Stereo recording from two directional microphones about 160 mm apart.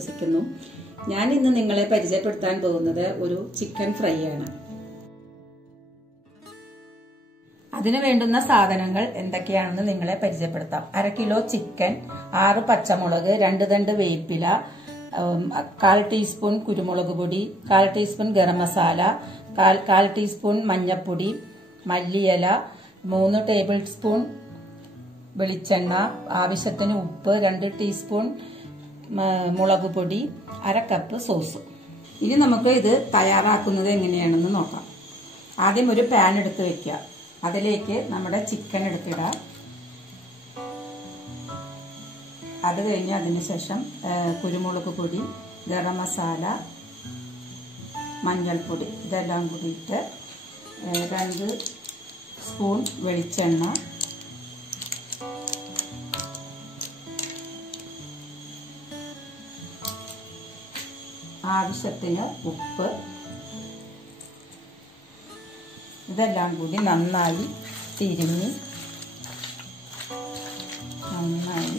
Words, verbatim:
വിശ്വസിക്കുന്നു. ഞാൻ ഇന്ന് നിങ്ങളെ പരിചയപ്പെടുത്താൻ പോകുന്നത് ഒരു ചിക്കൻ ഫ്രൈ ആണ്. അതിനു വേണ്ടുന്ന സാധനങ്ങൾ എന്തൊക്കെയാണെന്ന് നിങ്ങളെ പരിചയപ്പെടുത്താം. അര കിലോ ചിക്കൻ, ആറ് പച്ചമുളക്, രണ്ട് തണ്ട് വേപ്പില, കാൽ ടീസ്പൂൺ കുരുമുളക് പൊടി, കാൽ ടീസ്പൂൺ ഗരം മസാല, കാൽ കാൽ ടീസ്പൂൺ മഞ്ഞൾപ്പൊടി, മല്ലിയില, മൂന്ന് ടേബിൾ സ്പൂൺ വെളിച്ചെണ്ണ, ആവശ്യത്തിന് ഉപ്പ്, രണ്ട് ടീസ്പൂൺ മുളക് പൊടി, അര കപ്പ് സോസ്. ഇനി നമുക്ക് ഇത് തയ്യാറാക്കുന്നത് എങ്ങനെയാണെന്ന് നോക്കാം. ആദ്യം ഒരു പാൻ എടുത്ത് വെക്കുക. അതിലേക്ക് നമ്മുടെ ചിക്കൻ എടുത്തിടാം. അത് കഴിഞ്ഞ് അതിനുശേഷം കുരുമുളക് പൊടി, ഗരം മസാല, മഞ്ഞൾപ്പൊടി ഇതെല്ലാം കൂടിയിട്ട് രണ്ട് സ്പൂൺ വെളിച്ചെണ്ണ, ആവശ്യത്തിന് ഉപ്പ് ഇതെല്ലാം കൂടി നന്നായി തിരുമ്മി നന്നായി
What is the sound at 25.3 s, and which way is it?
Speech, 30° right (ahead or behind).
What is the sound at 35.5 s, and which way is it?
Speech, 40° left (ahead or behind).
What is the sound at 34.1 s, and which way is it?
Music, 50° left (ahead or behind).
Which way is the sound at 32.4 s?
40° left (ahead or behind).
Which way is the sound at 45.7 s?
40° left (ahead or behind).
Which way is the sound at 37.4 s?
35° left (ahead or behind).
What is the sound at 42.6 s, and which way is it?
Speech, 35° left (ahead or behind).